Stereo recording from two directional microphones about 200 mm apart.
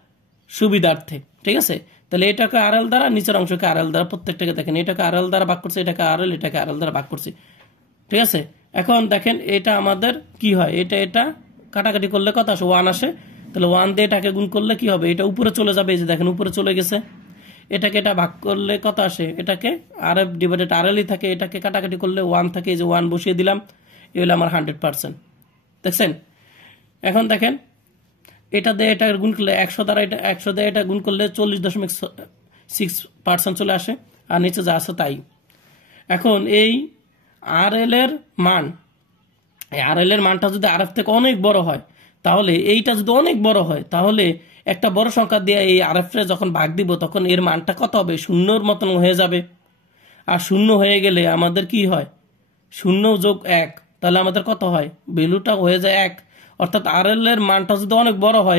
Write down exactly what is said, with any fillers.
সুবিধার্থে, ঠিক আছে। তাহলে এটাকে আরএল দ্বারা, নিচের অংশকে আরএল দ্বারা, প্রত্যেকটাকে দেখেন এটাকে আরএল দ্বারা ভাগ করছে, এটাকে আরএল, এটাকে আরএল দ্বারা ভাগ করছি, ঠিক আছে। এখন দেখেন এটা আমাদের কি হয়, এটা এটা কাটাকাটি করলে কত আসে, ওয়ান আসে। তাহলে ওয়ান দিয়ে এটাকে গুণ করলে কি হবে, এটা উপরে চলে যাবে, এই যে দেখেন উপরে চলে গেছে। এটাকে এটা ভাগ করলে কত আসে, এটাকে আর এফ ডিভাইডেড আর এলই থাকে, এটাকে কাটাকাটি করলে ওয়ান থাকে, এই যে ওয়ান বসিয়ে দিলাম, এই হলো আমার হান্ড্রেড পার্সেন্ট, দেখছেন। এখন দেখেন এটা দিয়ে এটা গুণ করলে একশো দ্বারা, এটা একশো দিয়ে এটা গুণ করলে চল্লিশ দশমিক সিক্স পার্সেন্ট চলে আসে, আর নিচে যা আছে তাই। এখন এই আর এল এর মান, আর এল এর মানটা যদি আর এফ থেকে অনেক বড় হয়, তাহলে এইটা যদি অনেক বড় হয়, তাহলে একটা বড় সংখ্যা দিয়ে এই আর এফ রে যখন ভাগ দিব, তখন এর মানটা কত হবে, শূন্যর মতন হয়ে যাবে। আর শূন্য হয়ে গেলে আমাদের কি হয়, শূন্য যোগ এক, তাহলে আমাদের কত হয়, ভ্যালুটা হয়ে যায় এক। অর্থাৎ আর এল এর মানটা যদি অনেক বড় হয়,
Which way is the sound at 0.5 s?
35° left (ahead or behind).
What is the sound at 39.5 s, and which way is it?
Speech, 40° left (ahead or behind).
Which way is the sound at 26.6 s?
40° left (ahead or behind).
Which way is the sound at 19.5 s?
40° left (ahead or behind).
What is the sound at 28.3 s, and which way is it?
Speech, 40° left (ahead or behind).